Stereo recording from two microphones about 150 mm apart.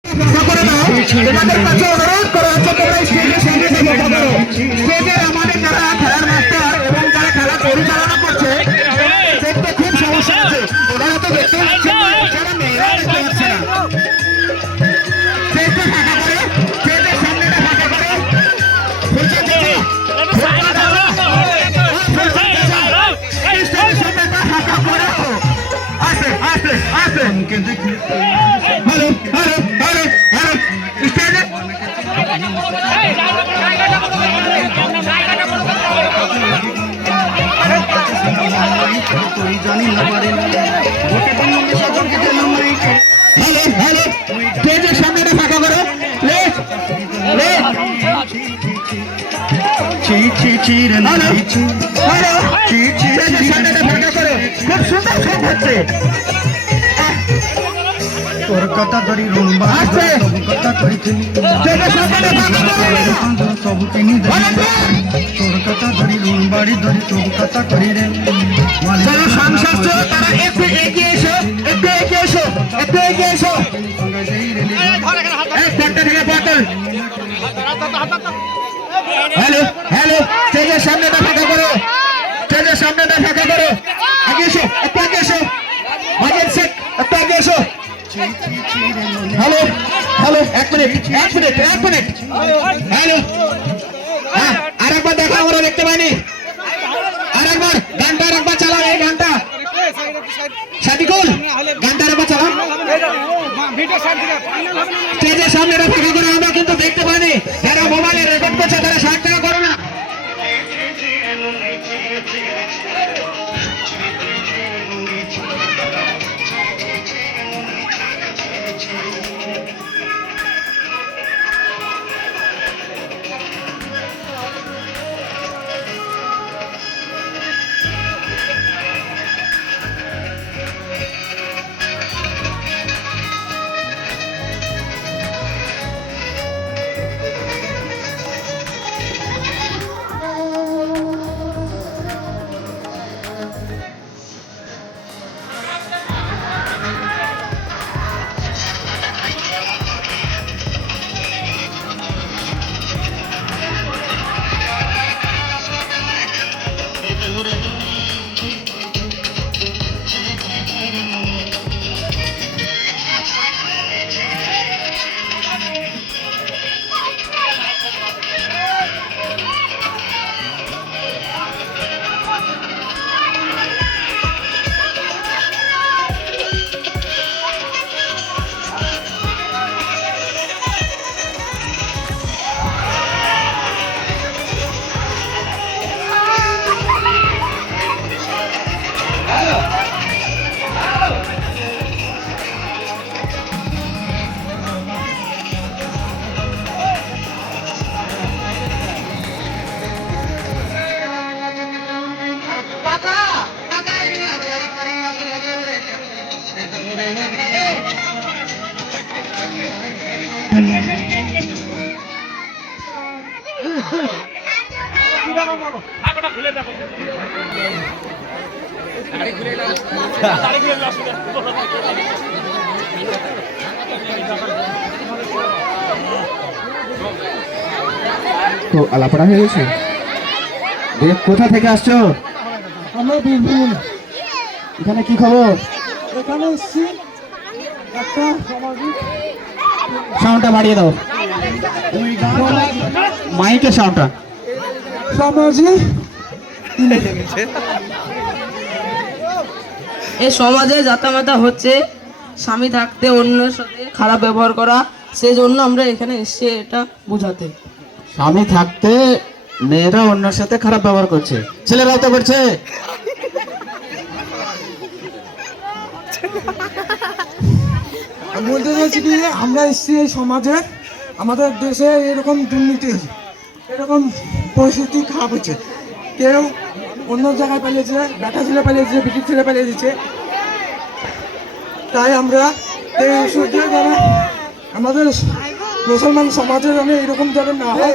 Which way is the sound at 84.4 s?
45° right (ahead or behind).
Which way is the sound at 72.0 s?
35° right (ahead or behind).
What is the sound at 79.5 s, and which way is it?
A man's voice, 40° right (ahead or behind).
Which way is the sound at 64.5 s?
30° right (ahead or behind).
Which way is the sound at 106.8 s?
90° right.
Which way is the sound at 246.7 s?
10° left (ahead or behind).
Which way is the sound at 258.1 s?
5° right (ahead or behind).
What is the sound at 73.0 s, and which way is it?
A man's voice, 25° right (ahead or behind).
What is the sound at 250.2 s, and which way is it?
Speech, 10° right (ahead or behind).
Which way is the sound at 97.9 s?
90° right.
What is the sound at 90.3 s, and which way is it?
A man's voice, 35° right (ahead or behind).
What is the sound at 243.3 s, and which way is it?
Speech, 20° right (ahead or behind).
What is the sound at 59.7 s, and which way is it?
Speech, 30° right (ahead or behind).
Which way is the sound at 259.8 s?
30° right (ahead or behind).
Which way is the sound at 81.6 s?
20° right (ahead or behind).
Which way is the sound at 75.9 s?
40° right (ahead or behind).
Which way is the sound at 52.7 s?
20° right (ahead or behind).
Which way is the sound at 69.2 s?
35° right (ahead or behind).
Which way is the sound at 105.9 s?
40° right (ahead or behind).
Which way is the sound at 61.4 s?
20° left (ahead or behind).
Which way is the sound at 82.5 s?
35° right (ahead or behind).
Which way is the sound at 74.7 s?
35° right (ahead or behind).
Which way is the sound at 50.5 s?
40° right (ahead or behind).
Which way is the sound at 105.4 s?
90° right.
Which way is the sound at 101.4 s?
65° right (ahead or behind).